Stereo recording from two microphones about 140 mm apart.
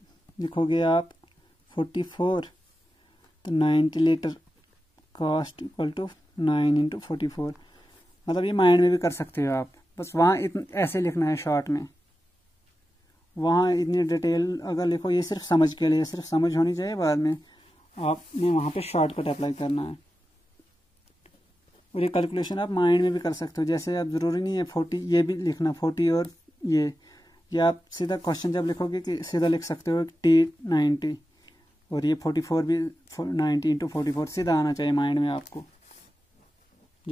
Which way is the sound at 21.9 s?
40° left (ahead or behind).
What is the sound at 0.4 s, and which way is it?
Speech, 35° left (ahead or behind).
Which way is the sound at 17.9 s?
50° left (ahead or behind).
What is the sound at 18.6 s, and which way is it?
Speech, 45° left (ahead or behind).